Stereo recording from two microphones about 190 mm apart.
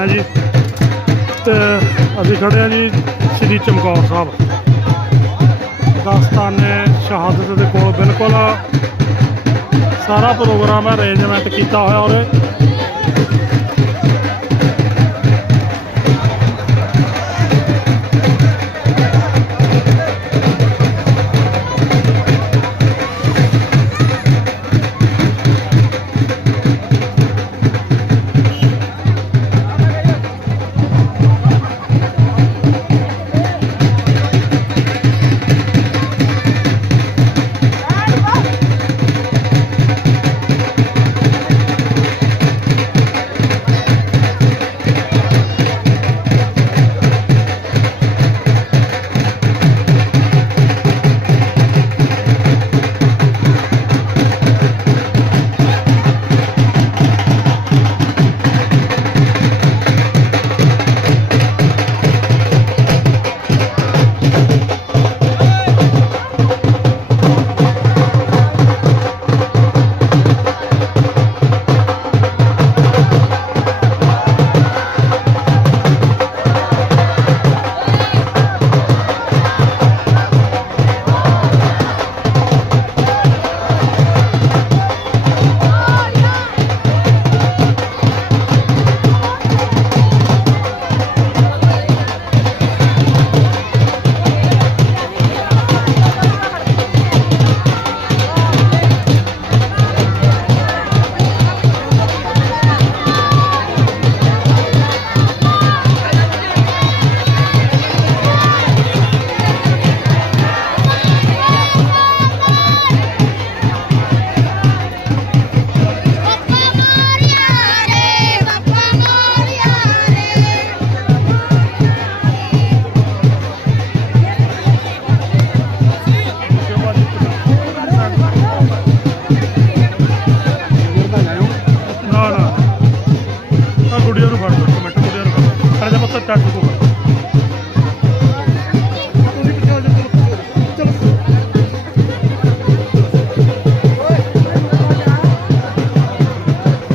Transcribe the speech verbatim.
ਜੀ ਤੇ ਅਸੀਂ ਖੜੇ ਹਾਂ ਜੀ ਸ਼੍ਰੀ ਚਮਕੌਰ ਸਾਹਿਬ ਦਸਤਾਨੇ ਸ਼ਹਾਦਤ ਦੇ ਕੋਲ ਬਿਲਕੁਲ ਸਾਰਾ ਪ੍ਰੋਗਰਾਮ ਅਰੇਂਜਮੈਂਟ ਕੀਤਾ ਹੋਇਆ ਉਹਨੇ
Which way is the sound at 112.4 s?
30° right (ahead or behind).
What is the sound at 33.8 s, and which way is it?
Music, 60° right (ahead or behind).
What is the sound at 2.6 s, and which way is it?
Speech, 15° right (ahead or behind).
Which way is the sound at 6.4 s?
10° right (ahead or behind).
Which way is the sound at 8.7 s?
60° right (ahead or behind).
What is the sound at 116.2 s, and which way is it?
Music, 40° right (ahead or behind).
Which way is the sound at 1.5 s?
15° right (ahead or behind).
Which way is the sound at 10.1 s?
10° right (ahead or behind).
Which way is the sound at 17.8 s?
60° right (ahead or behind).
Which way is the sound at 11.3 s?
25° right (ahead or behind).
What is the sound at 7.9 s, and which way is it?
Speech, 15° right (ahead or behind).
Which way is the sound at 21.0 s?
60° right (ahead or behind).